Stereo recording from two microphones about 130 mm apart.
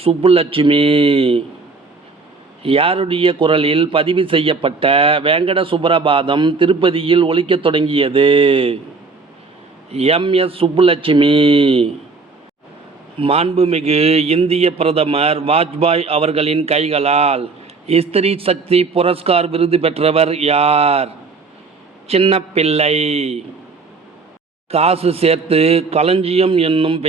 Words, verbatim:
சுப்புலட்சுமி யாருடைய குரலில் பதிவு செய்யப்பட்ட வேங்கட சுப்ரபாதம் திருப்பதியில் ஒலிக்கத் தொடங்கியது? M S Subbulakshmi. மாண்புமிகு இந்திய பிரதமர் வாஜ்பாய் அவர்களின் கைகளால் ஸ்திரீ சக்தி புரஸ்கார் விருது பெற்றவர் யார்? சின்னப்பிள்ளை. காசு சேர்த்து களஞ்சியம் என்னும்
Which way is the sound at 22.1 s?
50° right (ahead or behind).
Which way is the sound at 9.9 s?
50° right (ahead or behind).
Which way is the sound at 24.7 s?
50° right (ahead or behind).